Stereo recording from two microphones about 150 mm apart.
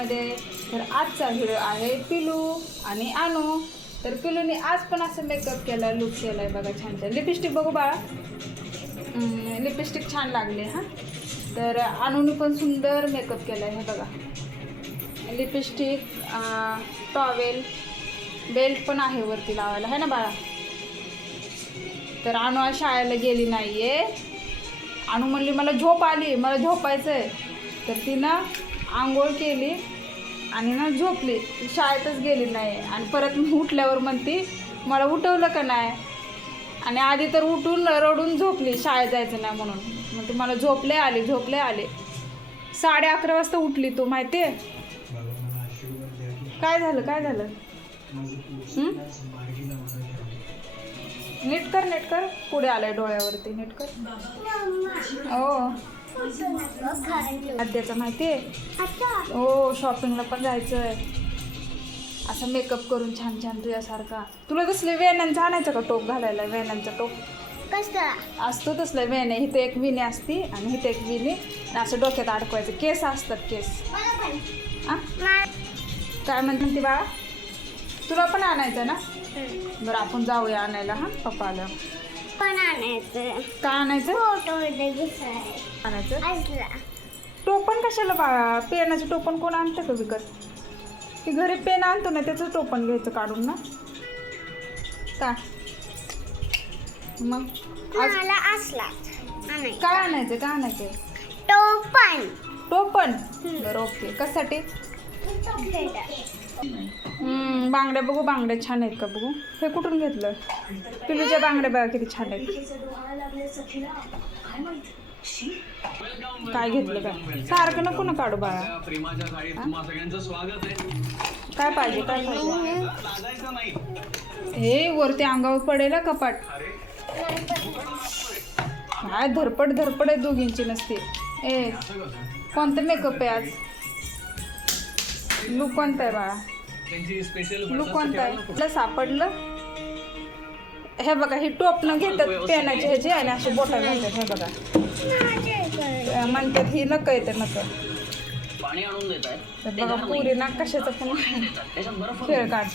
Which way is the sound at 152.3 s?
5° right (ahead or behind).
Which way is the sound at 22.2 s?
Centre (ahead or behind).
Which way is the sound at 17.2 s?
5° left (ahead or behind).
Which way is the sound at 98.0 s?
15° right (ahead or behind).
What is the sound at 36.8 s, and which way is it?
A woman's voice, 5° left (ahead or behind).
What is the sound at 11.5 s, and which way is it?
Speech, 5° left (ahead or behind).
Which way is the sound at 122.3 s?
40° right (ahead or behind).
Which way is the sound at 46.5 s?
Centre (ahead or behind).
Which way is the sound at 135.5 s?
10° left (ahead or behind).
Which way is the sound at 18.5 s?
Centre (ahead or behind).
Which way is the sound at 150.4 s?
5° right (ahead or behind).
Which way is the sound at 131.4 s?
10° left (ahead or behind).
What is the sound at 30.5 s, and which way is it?
A woman's voice, 5° right (ahead or behind).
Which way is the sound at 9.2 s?
Centre (ahead or behind).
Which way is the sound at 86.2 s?
25° right (ahead or behind).